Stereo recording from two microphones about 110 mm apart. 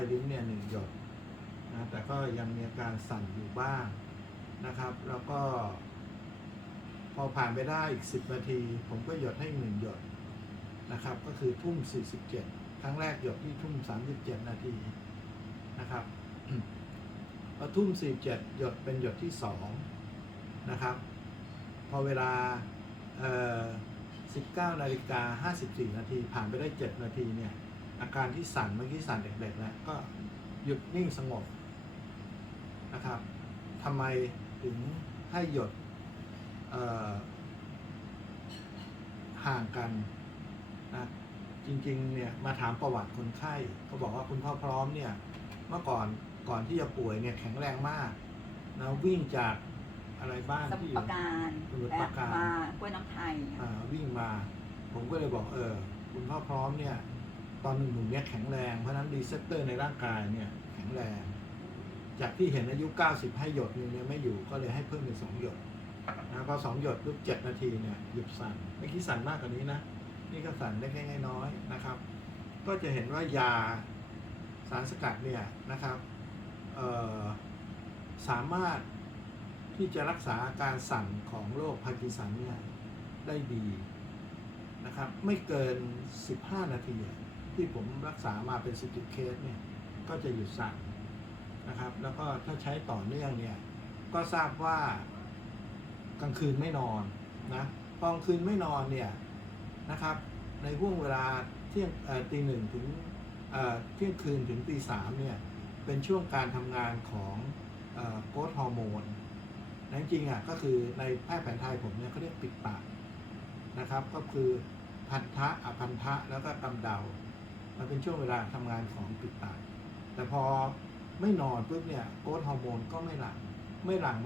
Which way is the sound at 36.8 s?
15° right (ahead or behind).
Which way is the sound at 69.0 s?
10° right (ahead or behind).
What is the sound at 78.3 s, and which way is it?
Speech, 15° right (ahead or behind).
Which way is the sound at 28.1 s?
15° right (ahead or behind).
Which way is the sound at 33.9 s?
15° right (ahead or behind).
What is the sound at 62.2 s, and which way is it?
Speech, 20° right (ahead or behind).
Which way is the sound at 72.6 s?
20° right (ahead or behind).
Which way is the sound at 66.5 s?
15° right (ahead or behind).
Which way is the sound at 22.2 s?
15° right (ahead or behind).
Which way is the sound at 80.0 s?
15° right (ahead or behind).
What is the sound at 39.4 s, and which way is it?
Speech, 15° right (ahead or behind).